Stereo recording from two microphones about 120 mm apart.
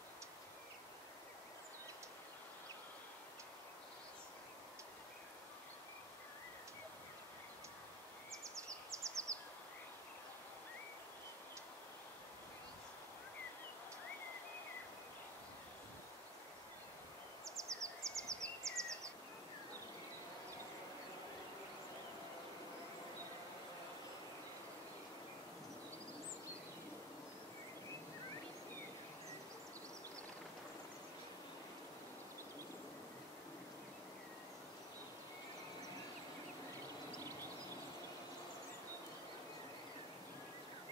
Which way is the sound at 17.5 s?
25° right (ahead or behind).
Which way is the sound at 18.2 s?
25° right (ahead or behind).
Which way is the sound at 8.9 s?
25° right (ahead or behind).